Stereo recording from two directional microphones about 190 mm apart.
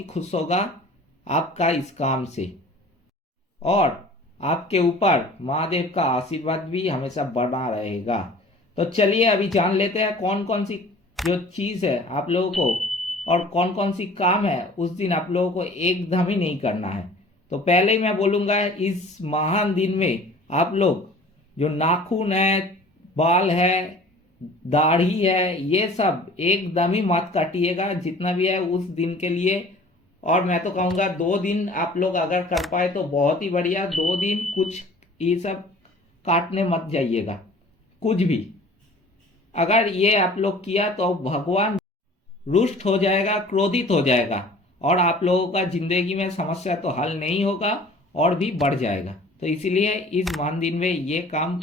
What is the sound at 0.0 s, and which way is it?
Speech, 35° left (ahead or behind).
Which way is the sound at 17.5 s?
35° left (ahead or behind).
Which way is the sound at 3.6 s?
35° left (ahead or behind).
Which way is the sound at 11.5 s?
35° left (ahead or behind).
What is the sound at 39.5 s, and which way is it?
Speech, 35° left (ahead or behind).